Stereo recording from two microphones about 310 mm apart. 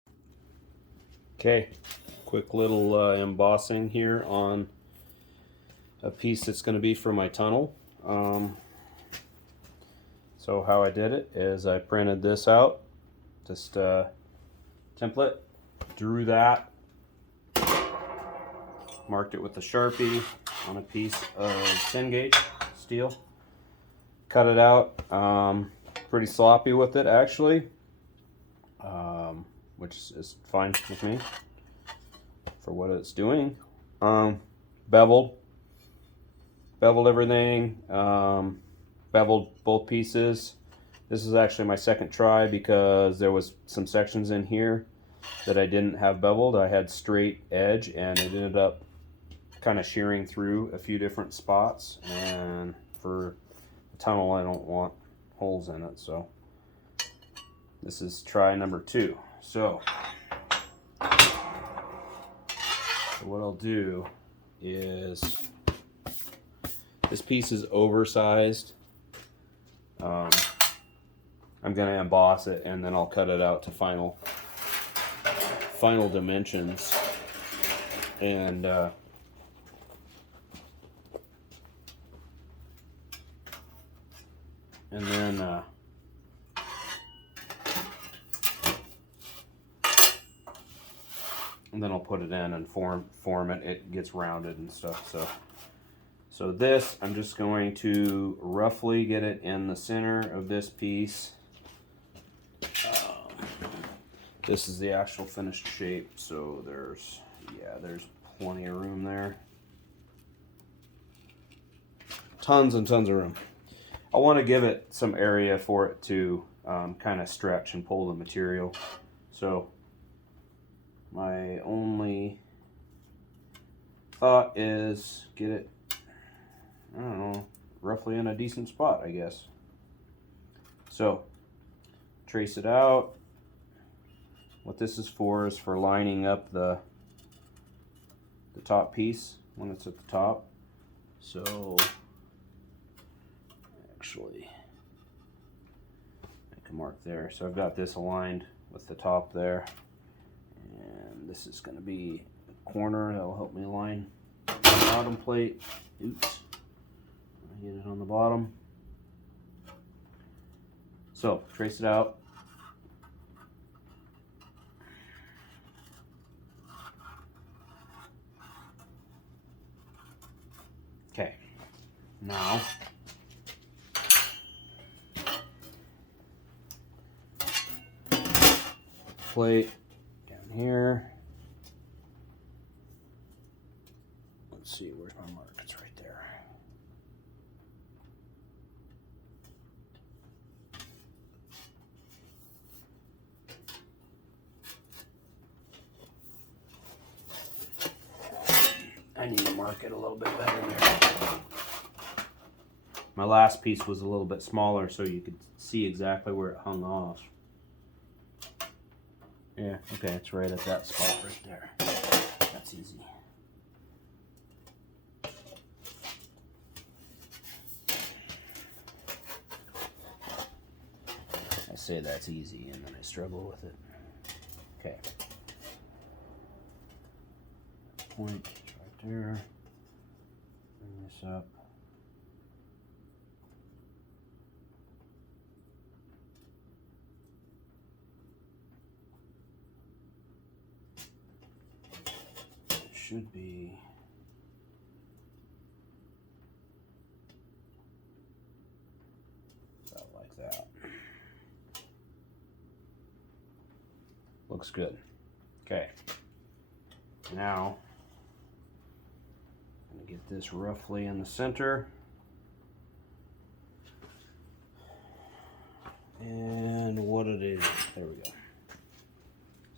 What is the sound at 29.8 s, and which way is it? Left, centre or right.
Speech, centre.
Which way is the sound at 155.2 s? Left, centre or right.
Centre.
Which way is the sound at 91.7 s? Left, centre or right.
Centre.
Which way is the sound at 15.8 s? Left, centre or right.
Centre.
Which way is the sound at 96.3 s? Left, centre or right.
Centre.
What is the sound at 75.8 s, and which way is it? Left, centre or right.
Speech, centre.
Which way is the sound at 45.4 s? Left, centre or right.
Centre.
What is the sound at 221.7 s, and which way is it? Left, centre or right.
Speech, centre.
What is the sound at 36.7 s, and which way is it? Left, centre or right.
Speech, centre.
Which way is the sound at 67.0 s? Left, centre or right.
Centre.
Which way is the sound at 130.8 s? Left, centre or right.
Centre.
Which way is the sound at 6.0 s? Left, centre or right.
Centre.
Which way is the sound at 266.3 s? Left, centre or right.
Centre.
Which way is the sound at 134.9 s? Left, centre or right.
Centre.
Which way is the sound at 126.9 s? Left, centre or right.
Centre.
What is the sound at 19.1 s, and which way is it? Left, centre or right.
Speech, centre.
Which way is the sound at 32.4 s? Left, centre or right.
Centre.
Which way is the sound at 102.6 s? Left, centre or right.
Left.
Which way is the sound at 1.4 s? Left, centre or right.
Centre.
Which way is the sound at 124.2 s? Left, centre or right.
Centre.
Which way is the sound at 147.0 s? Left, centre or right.
Centre.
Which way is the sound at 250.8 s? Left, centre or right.
Centre.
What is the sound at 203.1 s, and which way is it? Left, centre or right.
Speech, centre.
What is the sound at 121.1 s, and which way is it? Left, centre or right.
Speech, centre.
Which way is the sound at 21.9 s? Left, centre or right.
Centre.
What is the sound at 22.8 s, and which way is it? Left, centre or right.
Cutlery, centre.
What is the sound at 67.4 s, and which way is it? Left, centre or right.
Speech, centre.